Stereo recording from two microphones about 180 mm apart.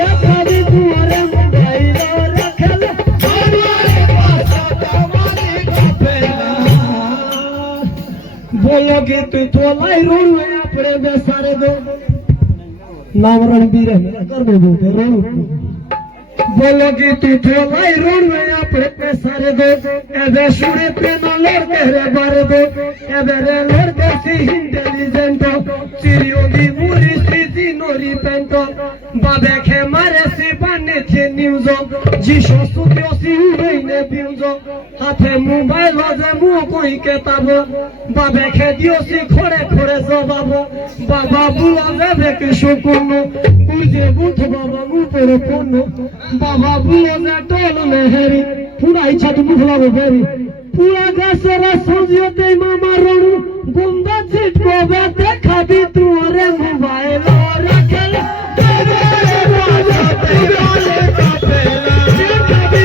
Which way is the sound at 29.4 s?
45° left (ahead or behind).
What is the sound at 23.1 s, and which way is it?
Music, 45° left (ahead or behind).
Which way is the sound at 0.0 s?
50° left (ahead or behind).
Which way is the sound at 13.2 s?
45° left (ahead or behind).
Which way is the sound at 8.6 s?
45° left (ahead or behind).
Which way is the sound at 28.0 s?
50° left (ahead or behind).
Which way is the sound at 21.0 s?
50° left (ahead or behind).